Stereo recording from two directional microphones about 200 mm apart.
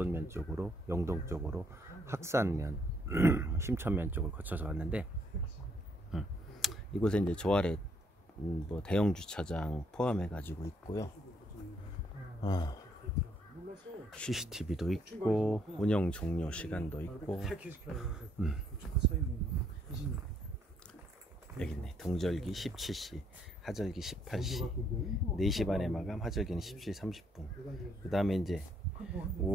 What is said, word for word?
면 쪽으로, 영동 쪽으로, 학산면, 심천면 쪽을 거쳐서 왔는데 음, 이곳에 이제 저 아래 음, 뭐 대형 주차장 포함해 가지고 있고요. 어, 씨씨티비도 있고 운영 종료 시간도 있고. 음. 여기 있네. 동절기 십칠 시, 하절기 십팔 시, 네 시 반에 마감, 하절기는 십칠 시 삼십 분. 그 다음에 이제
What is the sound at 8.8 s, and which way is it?
Speech, 5° left (ahead or behind).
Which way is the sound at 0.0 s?
10° right (ahead or behind).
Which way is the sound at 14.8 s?
Centre (ahead or behind).